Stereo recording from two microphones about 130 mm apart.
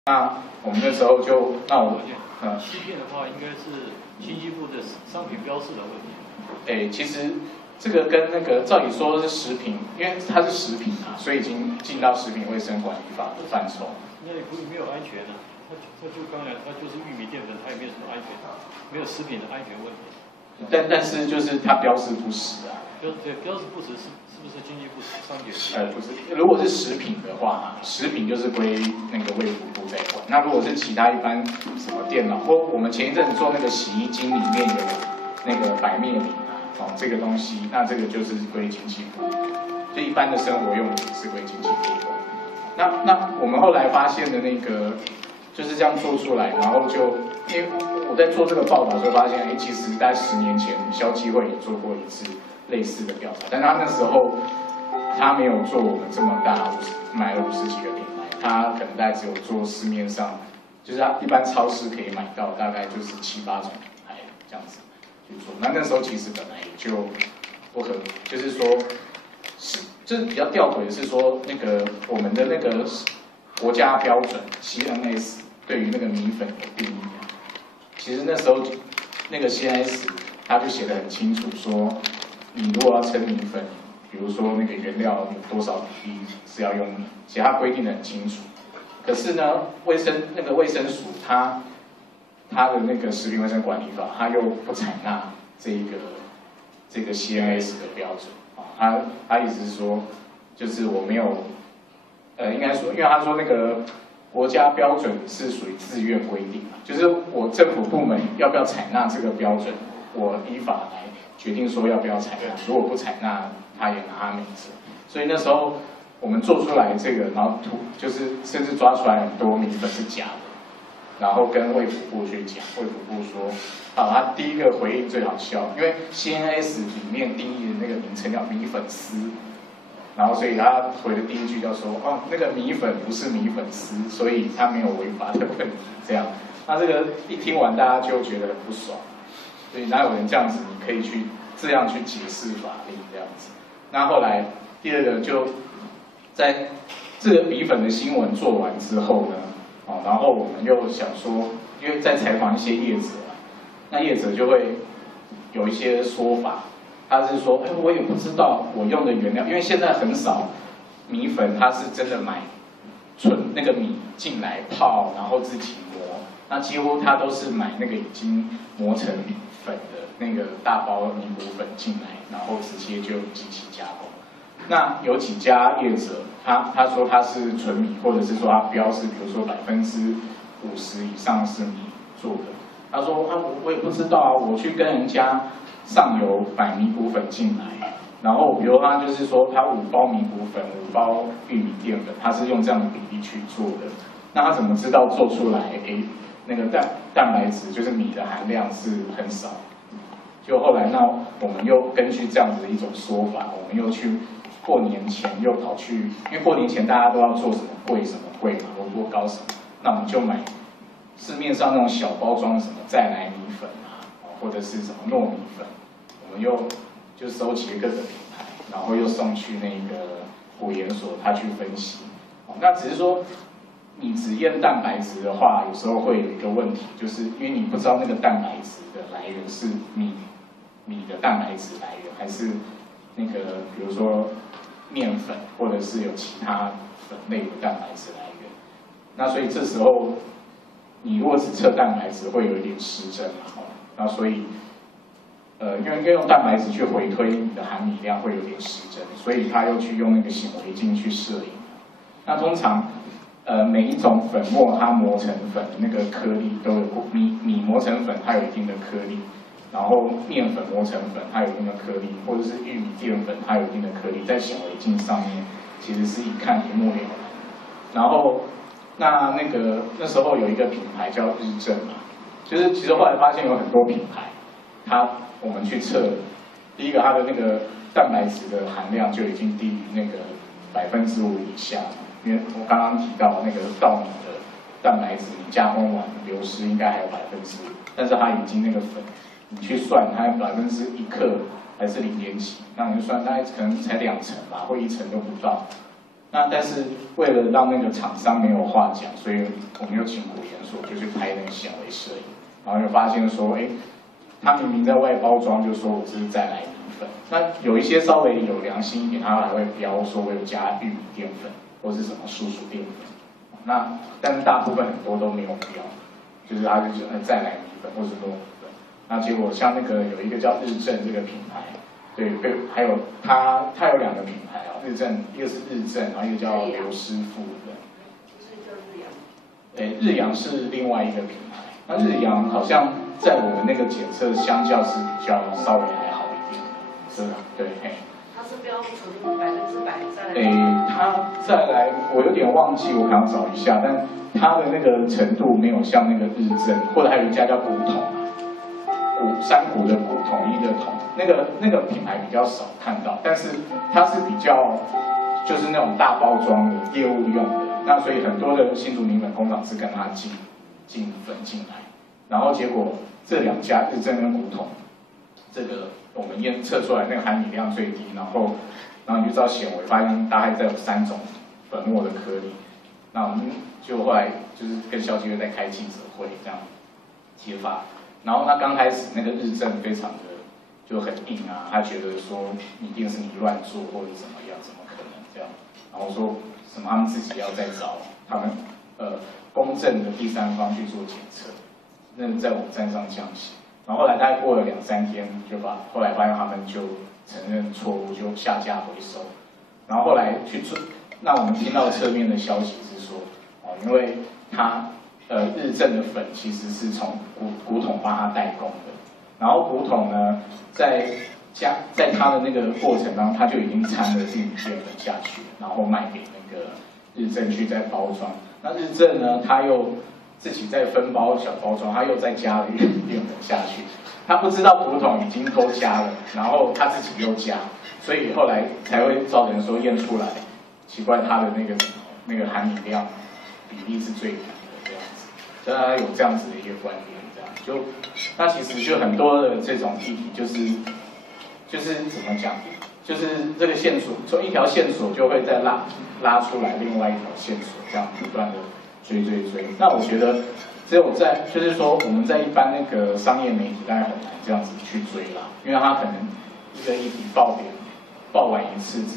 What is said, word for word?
那我们那时候就，那我嗯，欺骗的话，应该是经济部的商品标示的问题。哎，其实这个跟那个照理说是食品，因为它是食品啊，所以已经进到食品卫生管理法的范畴。那也不没有安全啊，它它就刚才它就是玉米淀粉，它也没有什么安全，没有食品的安全问题。但但是就是它标示不实啊。标对标示不实是是不是经济部商业？呃，不是，如果是食品的话，食品就是归那个卫福部在管。那如果是其他一般什么电脑，或我们前一阵子做那个洗衣精里面有那个白面磷啊，哦这个东西，那这个就是归经济部。就一般的生活用品是归经济部管。那那我们后来发现的那个就是这样做出来，然后就因为我在做这个报道的时候发现，哎，其实在十年前消基会也做过一次类似的调查，但他那时候他没有做我们这么大，买了五十几个品牌，他可能大概只有做市面上，就是他一般超市可以买到，大概就是七八种品牌这样子去做。那那时候其实本来也就不合理，就是说，是就是比较吊诡的是说，那个我们的那个国家标准 C N S 对于那个米粉的定义啊，其实那时候那个 C N S 他就写得很清楚说。你如果要称米粉，比如说那个原料有多少比例是要用米，其实它规定得很清楚。可是呢，卫生那个卫生署它它的那个食品卫生管理法，它又不采纳这个这个 C N S 的标准啊。它它意思是说，就是我没有，呃，应该说，因为他说那个国家标准是属于自愿规定嘛，就是我政府部门要不要采纳这个标准，我依法来。决定说要不要采纳，如果不采纳，他也拿他没辙。所以那时候我们做出来这个，然后图就是甚至抓出来很多米粉是假的，然后跟卫福部去讲，卫福部说，啊，他第一个回应最好笑，因为 C N S 里面定义的那个名称叫米粉丝，然后所以他回的第一句叫说，哦，那个米粉不是米粉丝，所以他没有违法的问题。这样，那这个一听完大家就觉得很不爽。所以哪有人这样子？你可以去这样去解释法令这样子。那后来第二个就在这个米粉的新闻做完之后呢，哦，然后我们又想说，因为在采访一些业者啊，那业者就会有一些说法，他是说，哎，我也不知道我用的原料，因为现在很少米粉，他是真的买纯那个米进来泡，然后自己磨，那几乎他都是买那个已经磨成米。粉的那个大包米糊粉进来，然后直接就机器加工。那有几家业者，他他说他是纯米，或者是说他标是比如说百分之五十以上是米做的。他说啊，我我也不知道啊，我去跟人家上游买米糊粉进来，然后比如他就是说他五包米糊粉，五包玉米淀粉，他是用这样的比例去做的。那他怎么知道做出来诶？那个蛋蛋白质就是米的含量是很少，就后来那我们又根据这样子的一种说法，我们又去过年前又跑去，因为过年前大家都要做什么柜什么柜嘛，萝卜糕什么，那我们就买市面上那种小包装什么再来米粉啊，或者是什么糯米粉，我们又就收集各个品牌，然后又送去那个古研所他去分析，那只是说。你只验蛋白质的话，有时候会有一个问题，就是因为你不知道那个蛋白质的来源是米米的蛋白质来源，还是那个比如说面粉，或者是有其他粉类的蛋白质来源。那所以这时候你如果只测蛋白质，会有一点失真嘛。那所以 呃，因为要用蛋白质去回推你的含米量会有点失真，所以他又去用那个显微镜去摄影。那通常，呃，每一种粉末它磨成粉那个颗粒都有米米磨成粉，它有一定的颗粒，然后面粉磨成粉，它有一定的颗粒，或者是玉米淀粉，它有一定的颗粒，在显微镜上面其实是一看一目了然。然后，那那个那时候有一个品牌叫日正嘛，就是其实后来发现有很多品牌，它我们去测，第一个它的那个蛋白质的含量就已经低于那个百分之五以下，因为我刚刚提到那个稻米的蛋白质，你加工完流失应该还有百分之五，但是它已经那个粉，你去算它百分之一克还是零点几，那你就算大概可能才两成吧，或一成都不到。那但是为了让那个厂商没有话讲，所以我们又请古研所就去拍那个显微摄影，然后就发现说，哎，他明明在外包装就说我这是再来米粉，那有一些稍微有良心一点，他还会标说我有加玉米淀粉或是什么树薯淀粉，那但是大部分很多都没有标，就是他就说呃再来米粉或是糯米粉。那结果像那个有一个叫日正这个品牌。对，被还有它，它有两个品牌啊，日正，一个是日正，然后一个叫刘师傅的。不是叫日阳？对，日阳是另外一个品牌。那日阳好像在我们那个检测相较是比较稍微还好一点的，是吧？对，嘿。它是标准百分之百再来。诶，它再来，我有点忘记，我可能找一下，但它的那个程度没有像那个日正，或者还有一家叫古统啊，古山谷的古，统一的统。那个那个品牌比较少看到，但是它是比较就是那种大包装的业务用的，那所以很多的新竹米粉工厂是跟它进进粉进来，然后结果这两家日正跟古统，这个我们验测出来那个含米量最低，然后然后你就知道显微发现大概在有三种粉末的颗粒，那我们就后来就是跟消基会在开记者会这样揭发，然后他刚开始那个日正非常的。就很硬啊，他觉得说一定是你乱做或者怎么样，怎么可能这样？然后说什么他们自己要再找他们呃公正的第三方去做检测，那在网站上这样写。然后后来大概过了两三天，就把后来发现他们就承认错误，就下架回收。然后后来去做，那我们听到侧面的消息是说，哦，因为他呃日正的粉其实是从古古统帮他代工的。然后古统呢，在加在它的那个过程当中，它就已经掺了玉米淀粉下去，然后卖给那个日正去再包装。那日正呢，他又自己再分包小包装，他又再加了玉米淀粉下去。他不知道古统已经都加了，然后他自己又加，所以后来才会造成说验出来，奇怪他的那个那个含米量比例是最低的这样子，所以他有这样子的一个观点。就那其实就很多的这种议题，就是就是怎么讲，就是这个线索从一条线索就会再拉拉出来另外一条线索，这样不断的追追追。那我觉得只有在就是说我们在一般那个商业媒体大概很难这样子去追啦，因为它可能一个议题爆点爆完一次之后。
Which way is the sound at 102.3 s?
Centre (ahead or behind).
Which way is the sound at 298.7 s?
5° left (ahead or behind).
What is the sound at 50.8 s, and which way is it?
Speech, 5° left (ahead or behind).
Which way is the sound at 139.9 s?
Centre (ahead or behind).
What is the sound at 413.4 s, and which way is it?
A man's voice, 10° left (ahead or behind).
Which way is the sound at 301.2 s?
5° left (ahead or behind).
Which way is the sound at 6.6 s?
Centre (ahead or behind).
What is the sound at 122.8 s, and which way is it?
A man's voice, 5° left (ahead or behind).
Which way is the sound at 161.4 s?
5° left (ahead or behind).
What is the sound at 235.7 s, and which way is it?
A man's voice, 5° left (ahead or behind).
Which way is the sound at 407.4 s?
5° right (ahead or behind).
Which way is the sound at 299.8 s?
Centre (ahead or behind).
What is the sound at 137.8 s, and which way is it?
A man's voice, 10° left (ahead or behind).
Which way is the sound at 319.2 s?
10° left (ahead or behind).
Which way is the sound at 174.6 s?
Centre (ahead or behind).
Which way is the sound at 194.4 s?
5° left (ahead or behind).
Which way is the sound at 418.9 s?
15° left (ahead or behind).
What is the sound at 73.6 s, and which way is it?
A man's voice, centre (ahead or behind).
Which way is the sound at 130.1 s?
Centre (ahead or behind).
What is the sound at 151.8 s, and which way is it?
A man's voice, 10° left (ahead or behind).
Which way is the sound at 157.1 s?
5° left (ahead or behind).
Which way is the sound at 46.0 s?
Centre (ahead or behind).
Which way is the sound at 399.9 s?
5° left (ahead or behind).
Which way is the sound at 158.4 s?
Centre (ahead or behind).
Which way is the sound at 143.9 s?
5° left (ahead or behind).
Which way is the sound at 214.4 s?
Centre (ahead or behind).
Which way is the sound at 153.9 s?
10° left (ahead or behind).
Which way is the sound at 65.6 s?
Centre (ahead or behind).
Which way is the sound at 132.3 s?
5° left (ahead or behind).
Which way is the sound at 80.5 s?
Centre (ahead or behind).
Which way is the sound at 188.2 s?
5° left (ahead or behind).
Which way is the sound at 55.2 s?
5° left (ahead or behind).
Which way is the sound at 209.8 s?
Centre (ahead or behind).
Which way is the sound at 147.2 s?
5° left (ahead or behind).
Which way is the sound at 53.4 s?
5° left (ahead or behind).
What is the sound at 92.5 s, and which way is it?
A man's voice, centre (ahead or behind).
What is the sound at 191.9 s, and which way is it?
A man's voice, centre (ahead or behind).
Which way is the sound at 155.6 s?
10° left (ahead or behind).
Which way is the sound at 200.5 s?
Centre (ahead or behind).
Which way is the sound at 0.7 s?
5° left (ahead or behind).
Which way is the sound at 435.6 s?
10° left (ahead or behind).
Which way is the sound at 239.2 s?
5° left (ahead or behind).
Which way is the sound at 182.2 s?
Centre (ahead or behind).